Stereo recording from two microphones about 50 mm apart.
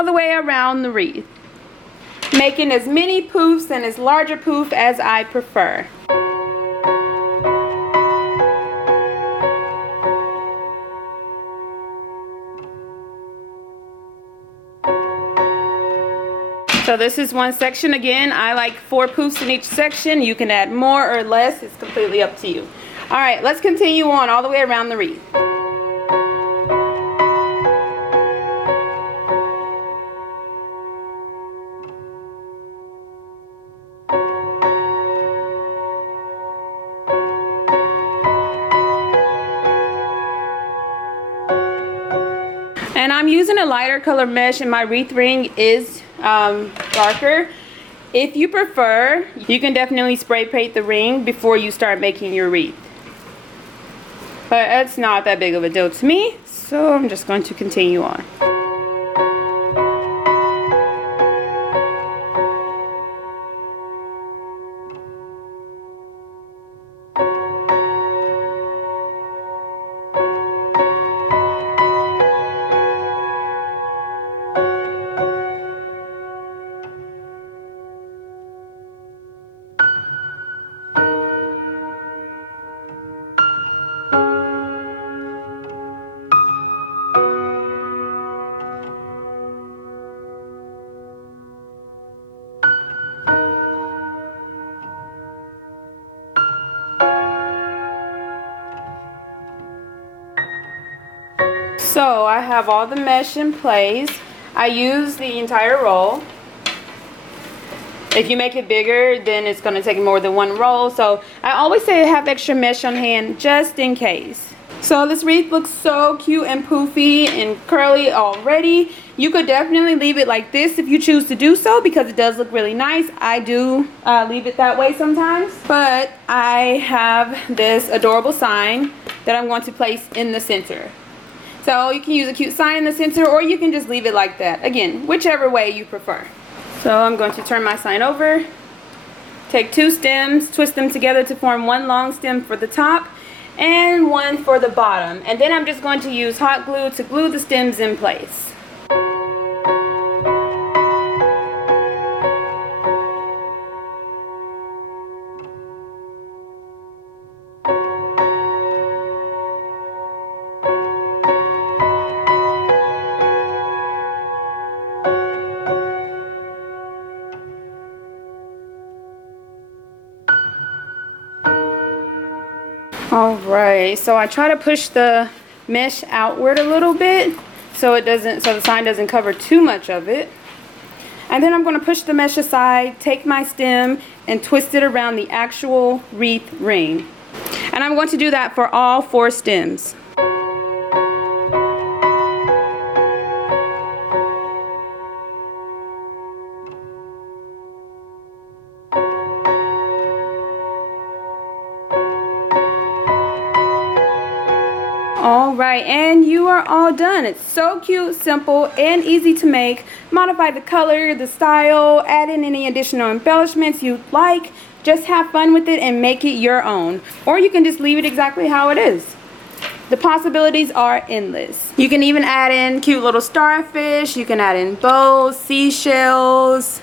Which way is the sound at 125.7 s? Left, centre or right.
Left.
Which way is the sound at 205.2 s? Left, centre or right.
Left.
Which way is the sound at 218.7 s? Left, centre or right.
Left.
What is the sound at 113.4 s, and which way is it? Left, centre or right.
A woman's voice, left.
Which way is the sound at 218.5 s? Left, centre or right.
Centre.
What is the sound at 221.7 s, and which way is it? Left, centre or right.
Speech, centre.